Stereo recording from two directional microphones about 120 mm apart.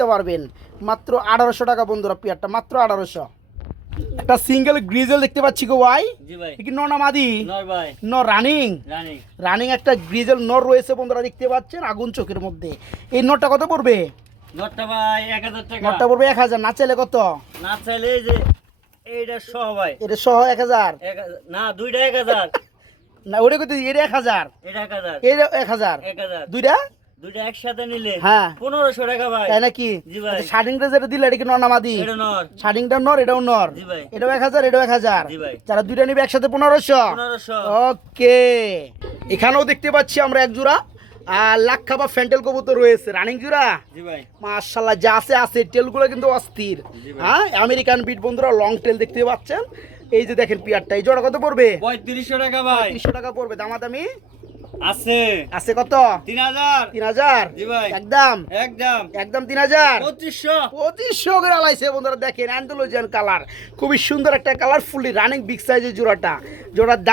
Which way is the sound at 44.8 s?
30° right (ahead or behind).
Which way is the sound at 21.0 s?
45° right (ahead or behind).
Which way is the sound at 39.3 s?
30° right (ahead or behind).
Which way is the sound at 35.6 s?
20° right (ahead or behind).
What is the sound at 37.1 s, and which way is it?
Speech, 40° right (ahead or behind).